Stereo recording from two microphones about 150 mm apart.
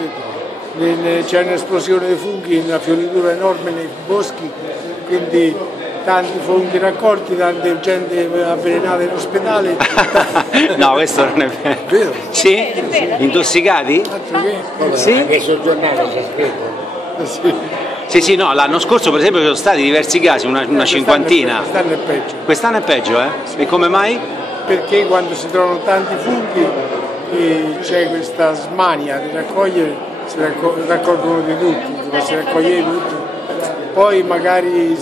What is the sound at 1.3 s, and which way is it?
A man's voice, centre (ahead or behind).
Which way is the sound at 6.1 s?
5° right (ahead or behind).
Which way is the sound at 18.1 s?
Centre (ahead or behind).